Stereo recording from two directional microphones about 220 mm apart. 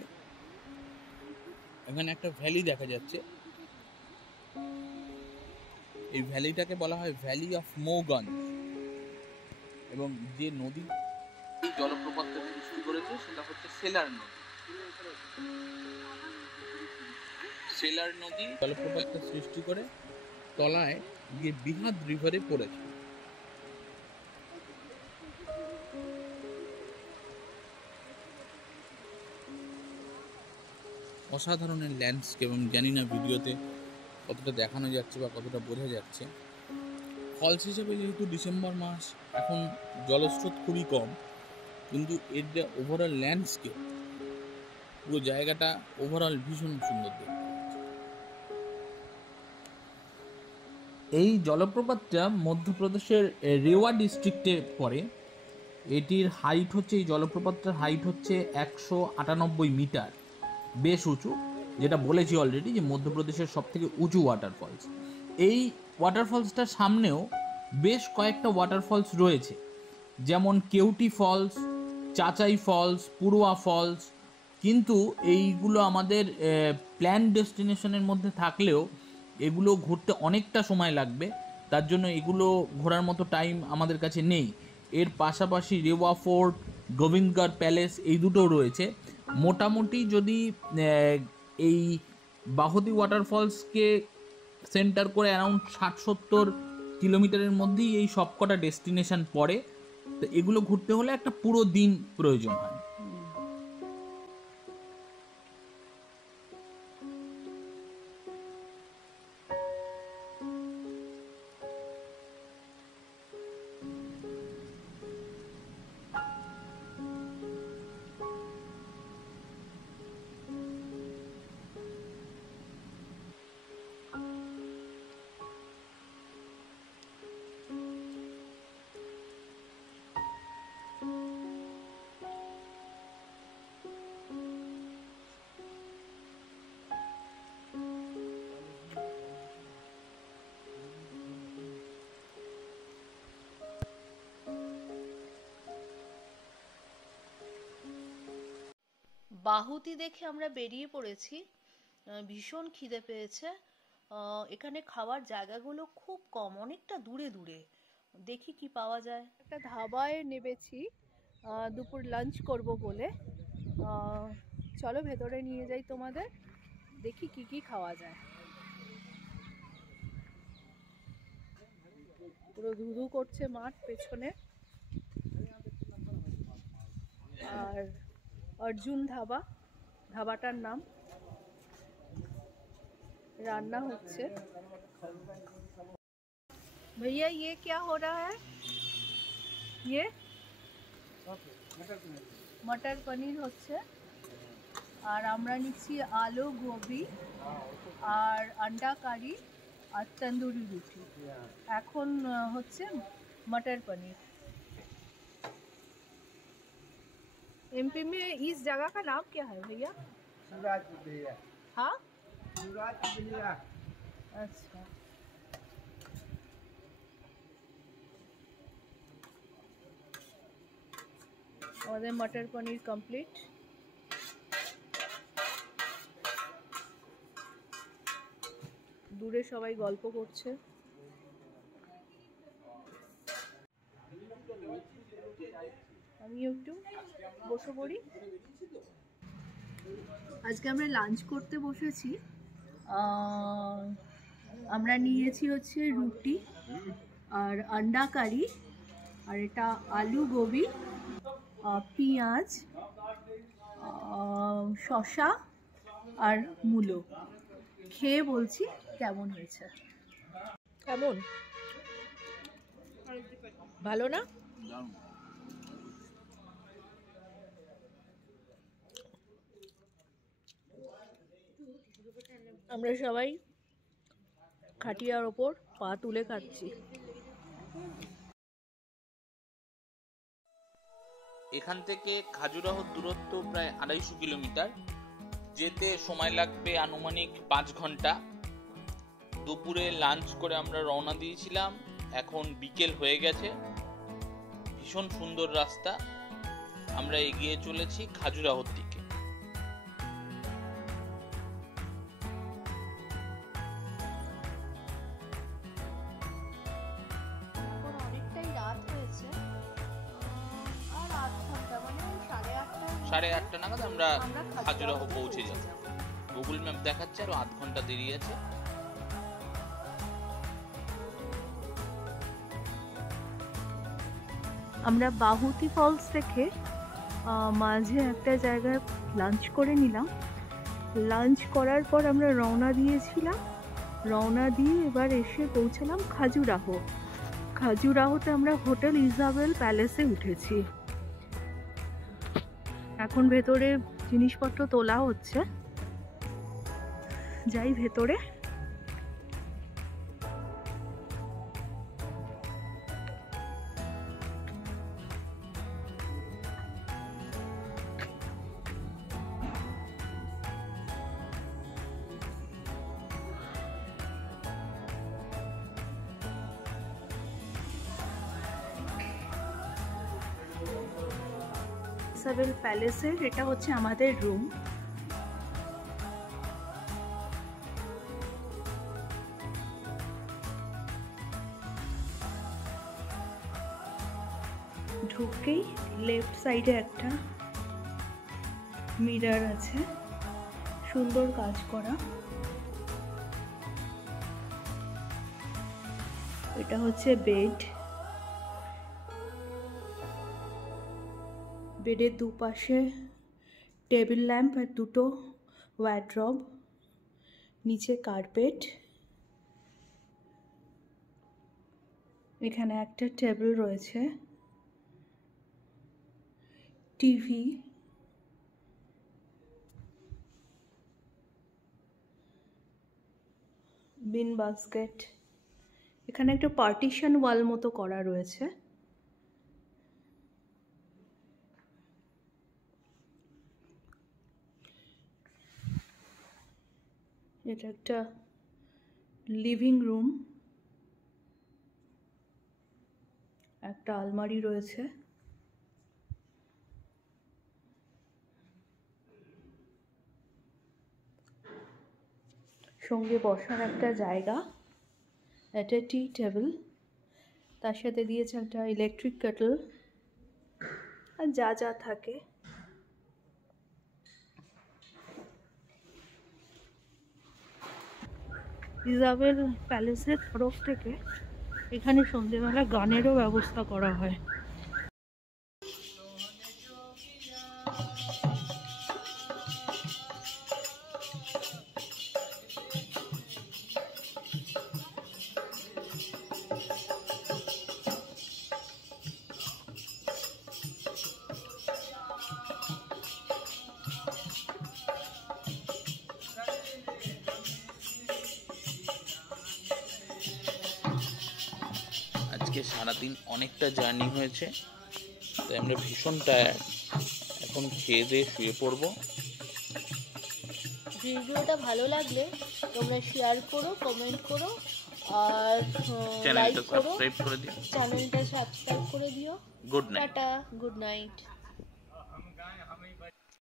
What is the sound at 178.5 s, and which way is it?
Speech, 5° left (ahead or behind).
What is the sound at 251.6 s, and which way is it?
A woman's voice, 20° right (ahead or behind).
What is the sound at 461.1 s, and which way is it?
Speech, 5° left (ahead or behind).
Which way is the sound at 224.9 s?
5° left (ahead or behind).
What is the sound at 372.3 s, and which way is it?
Speech, 5° left (ahead or behind).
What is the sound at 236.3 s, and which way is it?
Speech, centre (ahead or behind).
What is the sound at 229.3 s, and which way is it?
Speech, 10° left (ahead or behind).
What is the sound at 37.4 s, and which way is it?
Speech, 35° left (ahead or behind).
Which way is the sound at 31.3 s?
50° left (ahead or behind).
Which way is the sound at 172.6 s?
Centre (ahead or behind).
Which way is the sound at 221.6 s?
5° left (ahead or behind).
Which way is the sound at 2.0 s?
35° left (ahead or behind).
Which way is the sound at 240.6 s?
15° left (ahead or behind).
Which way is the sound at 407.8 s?
20° left (ahead or behind).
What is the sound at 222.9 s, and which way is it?
Speech, 5° left (ahead or behind).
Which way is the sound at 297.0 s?
Centre (ahead or behind).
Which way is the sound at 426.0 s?
10° left (ahead or behind).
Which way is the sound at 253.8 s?
5° right (ahead or behind).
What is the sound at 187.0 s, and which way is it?
Speech, 5° left (ahead or behind).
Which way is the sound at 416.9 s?
10° left (ahead or behind).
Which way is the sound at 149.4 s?
5° right (ahead or behind).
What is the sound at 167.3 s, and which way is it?
Speech, 5° right (ahead or behind).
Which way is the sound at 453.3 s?
Centre (ahead or behind).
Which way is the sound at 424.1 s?
5° left (ahead or behind).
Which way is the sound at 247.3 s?
5° left (ahead or behind).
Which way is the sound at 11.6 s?
Centre (ahead or behind).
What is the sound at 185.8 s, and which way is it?
Speech, 5° left (ahead or behind).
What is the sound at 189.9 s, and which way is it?
Speech, 5° left (ahead or behind).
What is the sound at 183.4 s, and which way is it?
Speech, 5° right (ahead or behind).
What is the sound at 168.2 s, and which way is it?
Vehicle, 5° left (ahead or behind).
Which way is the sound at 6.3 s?
20° left (ahead or behind).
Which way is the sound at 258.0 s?
5° left (ahead or behind).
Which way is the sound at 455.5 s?
Centre (ahead or behind).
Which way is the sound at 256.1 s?
Centre (ahead or behind).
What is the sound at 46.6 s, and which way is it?
Speech, 5° left (ahead or behind).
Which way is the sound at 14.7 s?
Centre (ahead or behind).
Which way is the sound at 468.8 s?
5° left (ahead or behind).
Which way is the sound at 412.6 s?
5° left (ahead or behind).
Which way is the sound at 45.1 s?
30° left (ahead or behind).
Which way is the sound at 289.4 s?
Centre (ahead or behind).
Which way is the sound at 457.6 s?
Centre (ahead or behind).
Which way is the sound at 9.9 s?
20° left (ahead or behind).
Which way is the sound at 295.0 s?
5° right (ahead or behind).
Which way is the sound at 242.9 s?
5° left (ahead or behind).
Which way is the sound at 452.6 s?
Centre (ahead or behind).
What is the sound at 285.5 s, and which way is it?
Music, 10° left (ahead or behind).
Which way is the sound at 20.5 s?
45° left (ahead or behind).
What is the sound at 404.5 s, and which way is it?
Speech, 15° left (ahead or behind).